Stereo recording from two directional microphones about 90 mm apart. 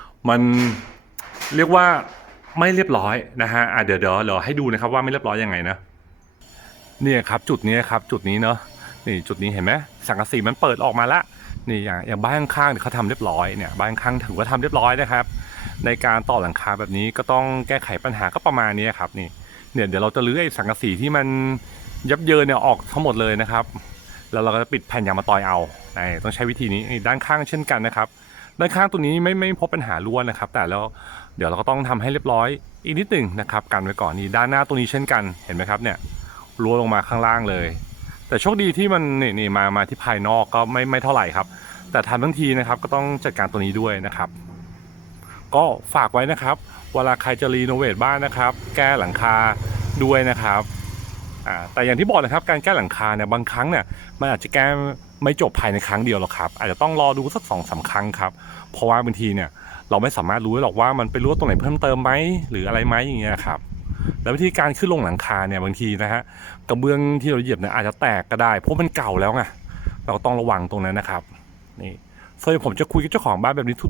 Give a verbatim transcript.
มันเรียกว่าไม่เรียบร้อยนะฮะอ่ะเดี๋ยวเดี๋ยวเดี๋ยวให้ดูนะครับว่าไม่เรียบร้อยยังไงนะเนี่ยครับจุดนี้ครับจุดนี้เนาะนี่จุดนี้เห็นไหมสังกะสีมันเปิดออกมาละนี่อย่างอย่างบ้านข้างเนี่ยเขาทำเรียบร้อยเนี่ยบ้านข้างถือว่าทำเรียบร้อยนะครับในการต่อหลังคาแบบนี้ก็ต้องแก้ไขปัญหาก็ประมาณนี้ครับนี่เนี่ยเดี๋ยวเราจะลื้อไอ้สังกะสีที่มันยับเยินเนี่ยออกทั้งหมดเลยนะครับแล้วเราก็จะปิดแผ่นยางมะตอยเอาต้องใช้วิธีนี้ด้านข้างเช่นกันนะครับด้านข้างตัวนี้ไม่ไม่พบปัญหารั่วนะครับแต่แล้วเดี๋ยวเราก็ต้องทำให้เรียบร้อยอีกนิดหนึ่งนะครับกันไว้ก่อนนี่ด้านหน้าตัวนี้เช่นกันเห็นไหมครับเนี่ยรั่วลงมาข้างล่างเลยแต่โชคดีที่มันนี่นี่มามาที่ภายนอกก็ไม่ไม่เท่าไหร่ครับแต่ทำทั้งทีนะครับก็ต้องจัดการตัวนี้ด้วยนะครับก็ฝากไว้นะครับเวลาใครจะรีโนเวทบ้านนะครับแก้หลังคาด้วยนะครับอ่าแต่อย่างที่บอกนะครับการแก้หลังคาเนี่ยบางครั้งเนี่ยมันอาจจะแก้ไม่จบภายในครั้งเดียวหรอกครับอาจจะต้องรอดูสักสองสามครั้งครับเพราะว่าบางทีเนี่ยเราไม่สามารถรู้หรอกว่ามันไปรั่วตรงไหนเพิ่มเติมไหมหรืออะไรไหมอย่างเงี้ยครับแล้ววิธีการขึ้นลงหลังคาเนี่ยบางทีนะฮะกระเบื้องที่เราเหยียบเนี่ยอาจจะแตกก็ได้เพราะมันเก่าแล้วไงเราต้องระวังตรงนั้นนะครับนี่ส่วนผมจะคุยกับเจ้าของบ้านแบบนี้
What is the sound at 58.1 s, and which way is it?
Speech, 40° right (ahead or behind).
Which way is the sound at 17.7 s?
45° right (ahead or behind).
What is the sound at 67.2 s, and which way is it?
Speech, 35° right (ahead or behind).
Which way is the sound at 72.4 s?
35° right (ahead or behind).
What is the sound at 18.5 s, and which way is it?
Speech, 45° right (ahead or behind).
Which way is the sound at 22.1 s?
50° right (ahead or behind).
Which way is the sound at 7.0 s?
40° right (ahead or behind).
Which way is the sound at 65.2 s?
35° right (ahead or behind).